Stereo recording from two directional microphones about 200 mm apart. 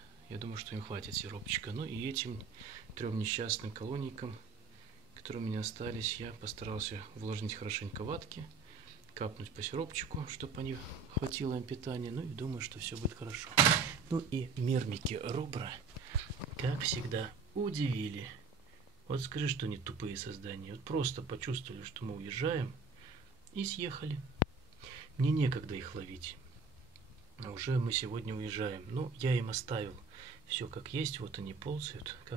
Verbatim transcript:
Я думаю, что им хватит сиропчика. Ну и этим трем несчастным колонийкам, которые у меня остались, я постарался увлажнить хорошенько ватки, капнуть по сиропчику, чтобы они хватило им питания. Ну и думаю, что все будет хорошо. Ну и мермики Рубра, как всегда, удивили. Вот скажи, что они тупые создания. Вот просто почувствовали, что мы уезжаем, и съехали. Мне некогда их ловить. Уже мы сегодня уезжаем. Ну, я им оставил все как есть. Вот они ползают.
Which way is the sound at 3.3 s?
35° right (ahead or behind).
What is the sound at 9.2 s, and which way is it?
Speech, 35° right (ahead or behind).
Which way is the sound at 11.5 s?
20° right (ahead or behind).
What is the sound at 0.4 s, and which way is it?
Speech, 30° right (ahead or behind).